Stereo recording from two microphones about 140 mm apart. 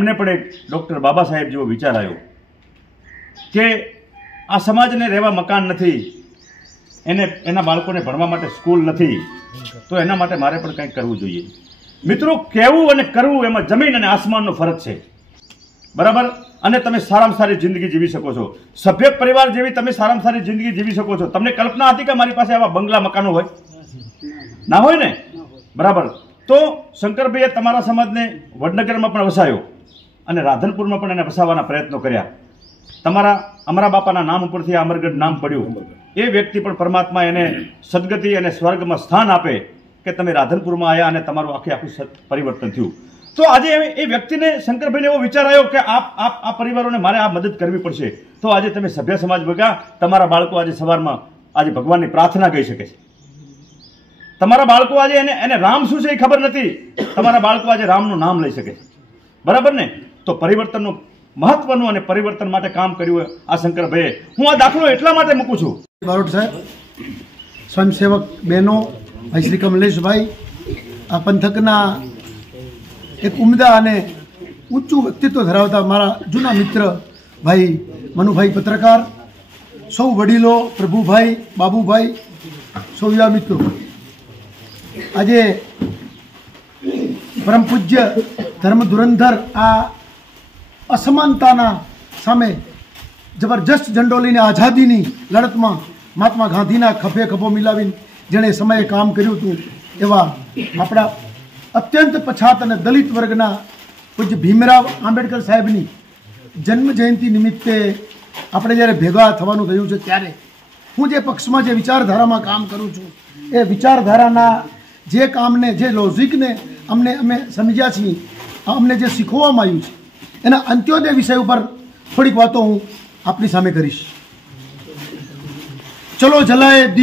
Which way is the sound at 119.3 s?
20° left (ahead or behind).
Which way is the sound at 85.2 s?
15° left (ahead or behind).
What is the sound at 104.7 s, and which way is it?
A man's voice, 20° left (ahead or behind).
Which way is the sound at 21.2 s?
5° right (ahead or behind).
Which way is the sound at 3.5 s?
5° right (ahead or behind).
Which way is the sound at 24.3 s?
5° right (ahead or behind).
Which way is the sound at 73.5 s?
20° left (ahead or behind).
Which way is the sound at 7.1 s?
Centre (ahead or behind).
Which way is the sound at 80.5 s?
10° left (ahead or behind).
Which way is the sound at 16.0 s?
Centre (ahead or behind).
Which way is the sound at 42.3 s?
Centre (ahead or behind).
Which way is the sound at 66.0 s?
20° left (ahead or behind).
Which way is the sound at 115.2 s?
25° left (ahead or behind).